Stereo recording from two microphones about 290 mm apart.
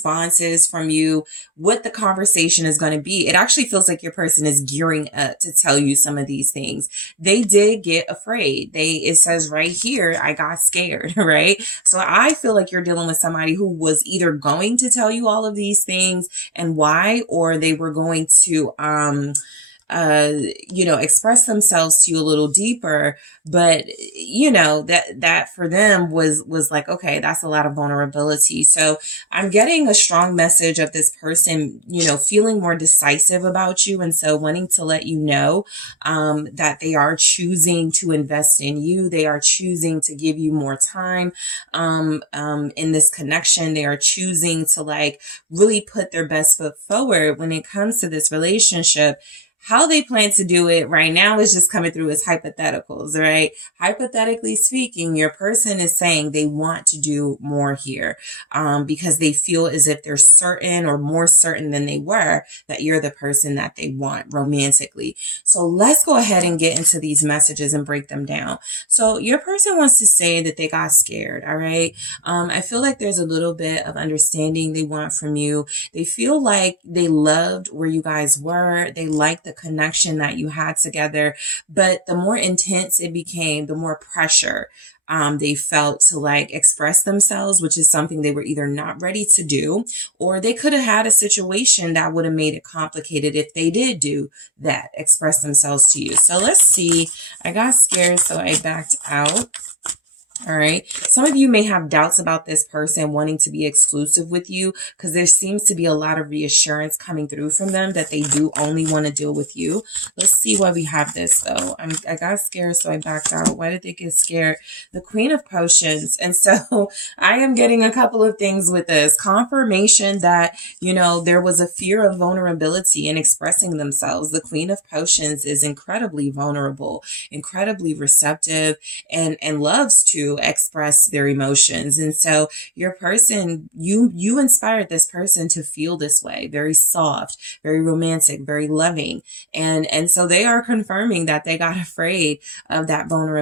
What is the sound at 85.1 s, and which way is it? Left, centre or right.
Speech, right.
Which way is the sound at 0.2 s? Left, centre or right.
Right.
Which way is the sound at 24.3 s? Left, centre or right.
Right.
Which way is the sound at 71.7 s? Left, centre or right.
Right.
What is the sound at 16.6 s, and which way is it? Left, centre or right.
Speech, right.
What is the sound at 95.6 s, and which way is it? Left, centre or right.
Speech, right.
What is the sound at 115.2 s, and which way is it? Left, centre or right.
Speech, right.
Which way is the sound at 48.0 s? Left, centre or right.
Right.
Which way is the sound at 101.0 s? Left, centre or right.
Right.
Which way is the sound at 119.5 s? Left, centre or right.
Right.